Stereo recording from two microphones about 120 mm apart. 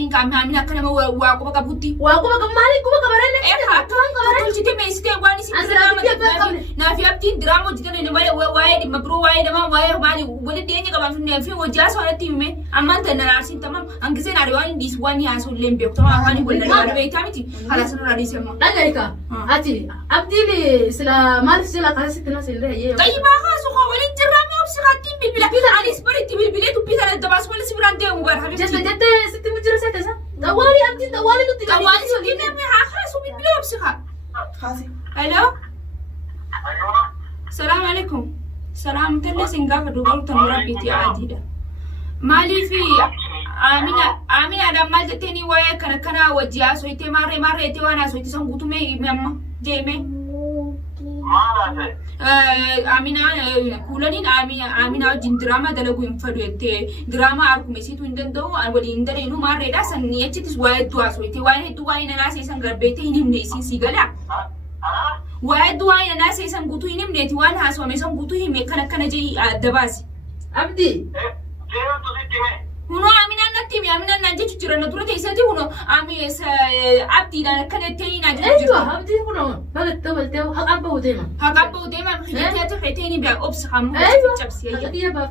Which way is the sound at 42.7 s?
25° right (ahead or behind).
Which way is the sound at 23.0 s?
30° right (ahead or behind).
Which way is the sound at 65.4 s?
20° right (ahead or behind).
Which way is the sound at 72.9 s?
25° right (ahead or behind).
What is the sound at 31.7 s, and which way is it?
A woman's voice, 30° right (ahead or behind).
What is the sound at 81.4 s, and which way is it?
A woman's voice, 25° right (ahead or behind).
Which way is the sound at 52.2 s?
25° right (ahead or behind).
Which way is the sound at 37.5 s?
25° right (ahead or behind).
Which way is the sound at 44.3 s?
25° right (ahead or behind).